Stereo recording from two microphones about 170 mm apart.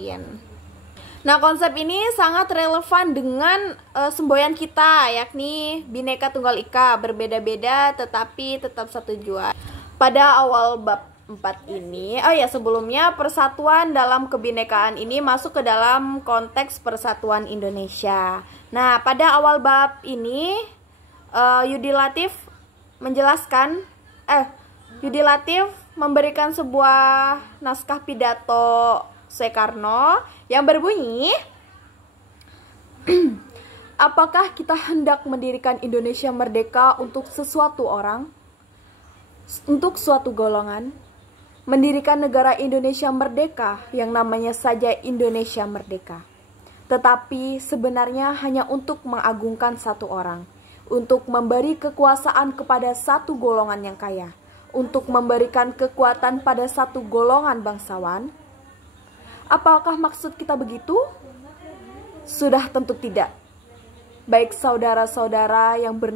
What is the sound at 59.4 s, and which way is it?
A woman's voice, 15° left (ahead or behind).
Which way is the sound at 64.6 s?
15° left (ahead or behind).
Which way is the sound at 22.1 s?
10° left (ahead or behind).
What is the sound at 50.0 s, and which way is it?
A woman's voice, 30° left (ahead or behind).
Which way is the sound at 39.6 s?
20° left (ahead or behind).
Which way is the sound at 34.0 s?
15° left (ahead or behind).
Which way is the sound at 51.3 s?
15° left (ahead or behind).